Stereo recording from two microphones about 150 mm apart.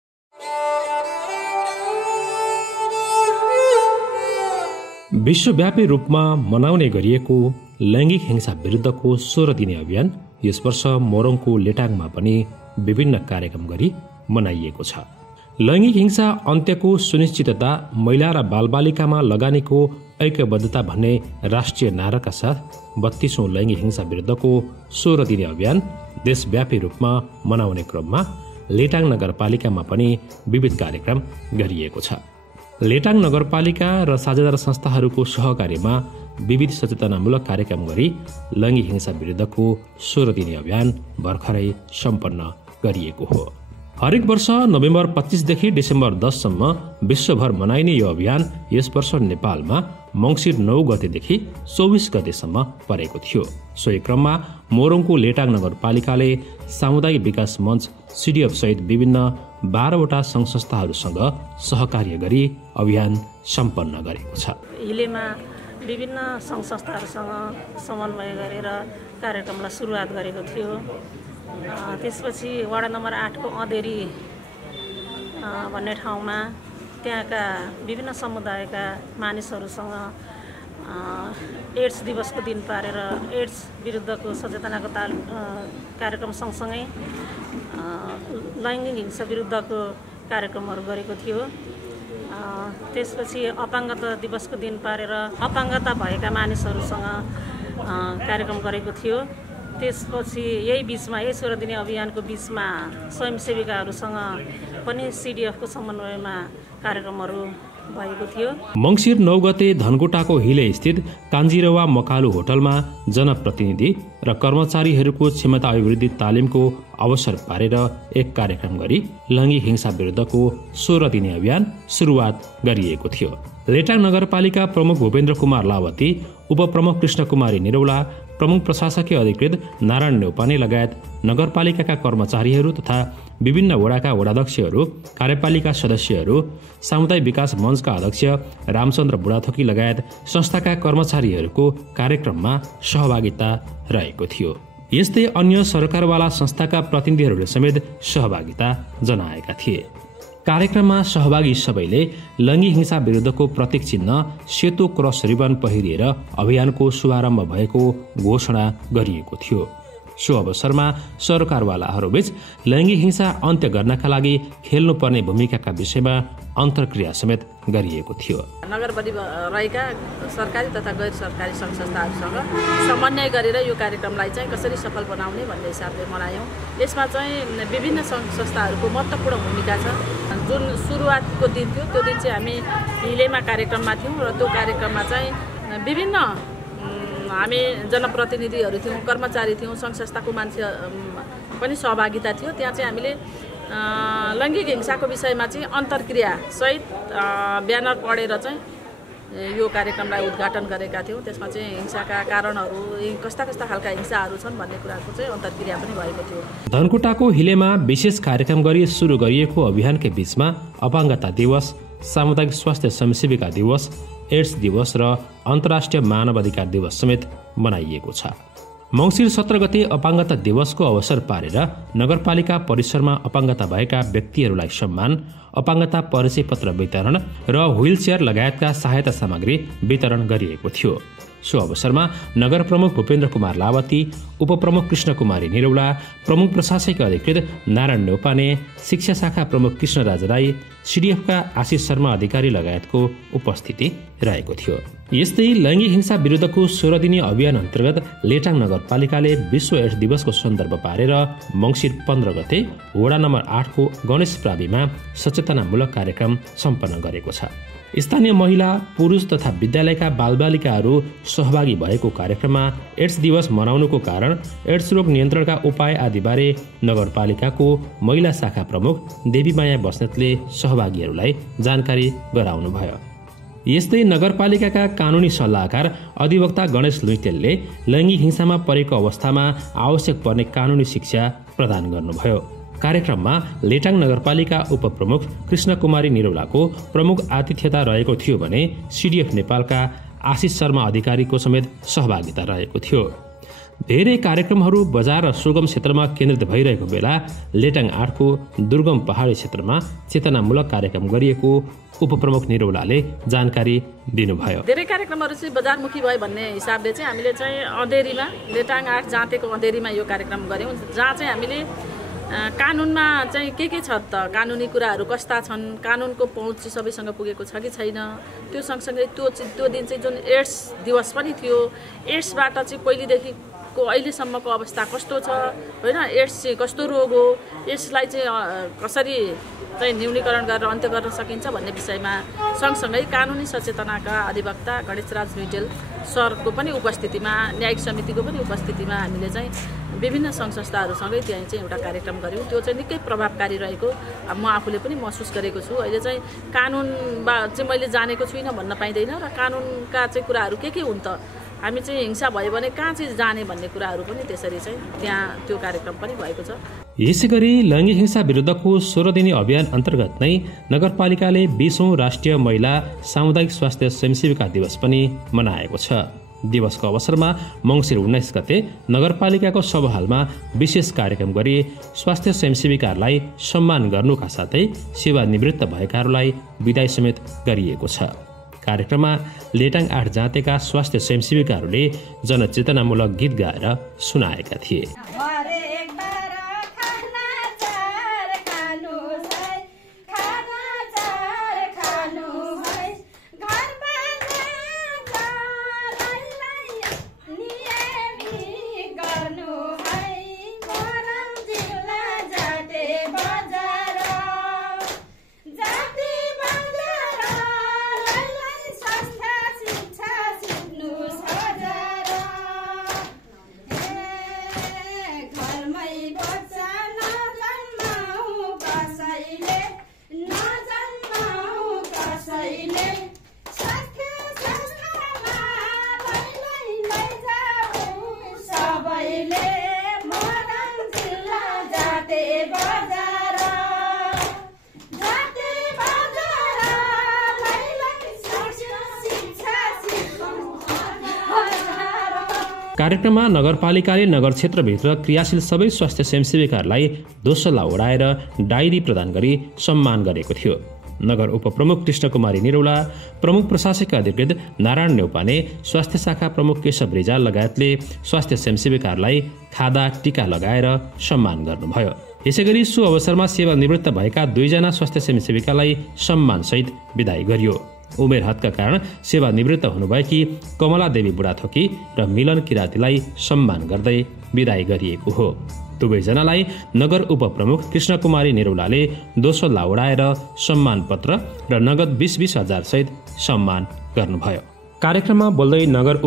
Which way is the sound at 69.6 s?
Centre (ahead or behind).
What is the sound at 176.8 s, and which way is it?
Speech, centre (ahead or behind).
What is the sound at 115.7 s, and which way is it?
Speech, 50° right (ahead or behind).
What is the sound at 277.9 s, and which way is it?
Speech, 60° right (ahead or behind).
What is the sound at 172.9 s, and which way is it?
Speech, centre (ahead or behind).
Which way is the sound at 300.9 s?
55° right (ahead or behind).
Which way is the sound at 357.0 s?
50° right (ahead or behind).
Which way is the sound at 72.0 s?
Centre (ahead or behind).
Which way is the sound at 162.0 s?
50° right (ahead or behind).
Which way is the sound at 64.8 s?
Centre (ahead or behind).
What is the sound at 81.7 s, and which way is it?
Speech, centre (ahead or behind).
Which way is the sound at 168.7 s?
Centre (ahead or behind).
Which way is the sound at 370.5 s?
50° right (ahead or behind).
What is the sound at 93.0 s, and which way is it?
Speech, centre (ahead or behind).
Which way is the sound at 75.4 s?
Centre (ahead or behind).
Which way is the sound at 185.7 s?
Centre (ahead or behind).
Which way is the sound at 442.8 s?
50° right (ahead or behind).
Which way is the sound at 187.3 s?
Centre (ahead or behind).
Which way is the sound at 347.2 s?
Centre (ahead or behind).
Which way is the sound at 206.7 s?
50° right (ahead or behind).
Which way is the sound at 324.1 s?
Centre (ahead or behind).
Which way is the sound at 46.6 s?
45° right (ahead or behind).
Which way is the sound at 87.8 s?
Centre (ahead or behind).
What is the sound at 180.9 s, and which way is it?
Speech, centre (ahead or behind).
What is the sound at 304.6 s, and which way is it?
Speech, centre (ahead or behind).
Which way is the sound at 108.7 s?
50° right (ahead or behind).